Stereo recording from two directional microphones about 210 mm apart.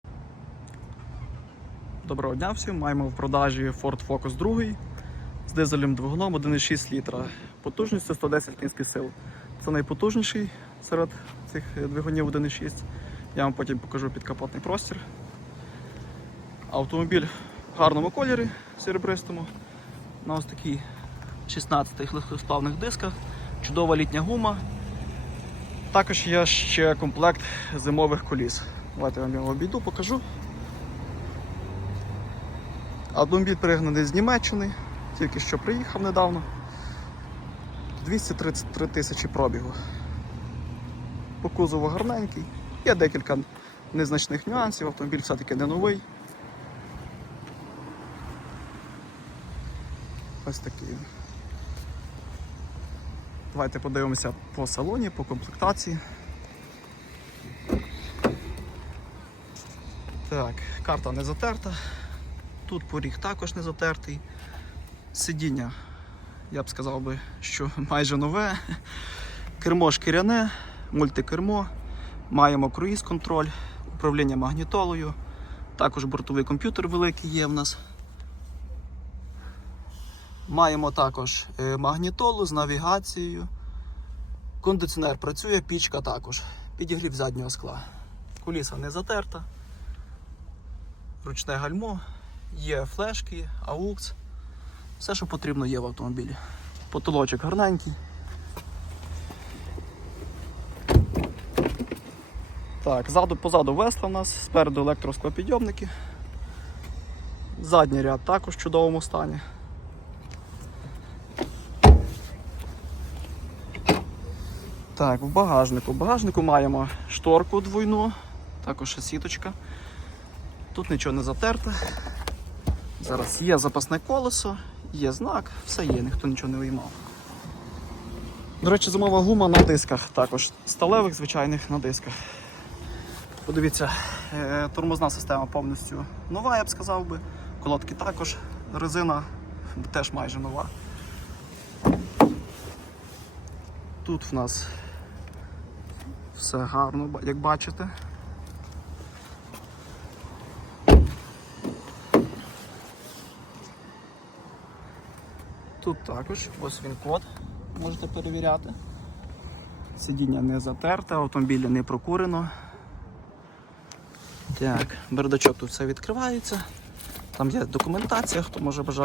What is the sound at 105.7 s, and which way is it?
Speech, centre (ahead or behind).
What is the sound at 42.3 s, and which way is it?
Speech, 15° left (ahead or behind).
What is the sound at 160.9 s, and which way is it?
Speech, 10° left (ahead or behind).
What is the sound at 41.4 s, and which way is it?
Speech, 15° left (ahead or behind).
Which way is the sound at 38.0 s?
15° left (ahead or behind).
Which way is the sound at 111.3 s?
45° left (ahead or behind).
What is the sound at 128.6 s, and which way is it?
Speech, 25° left (ahead or behind).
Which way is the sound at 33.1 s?
20° left (ahead or behind).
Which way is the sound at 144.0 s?
15° left (ahead or behind).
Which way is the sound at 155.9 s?
20° left (ahead or behind).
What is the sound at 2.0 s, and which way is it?
Speech, 5° left (ahead or behind).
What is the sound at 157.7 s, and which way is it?
Speech, 15° right (ahead or behind).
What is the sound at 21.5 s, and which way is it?
Speech, 5° left (ahead or behind).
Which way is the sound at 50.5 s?
15° left (ahead or behind).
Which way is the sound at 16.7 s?
5° left (ahead or behind).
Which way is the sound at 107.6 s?
5° right (ahead or behind).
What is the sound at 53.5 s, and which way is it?
Speech, 15° left (ahead or behind).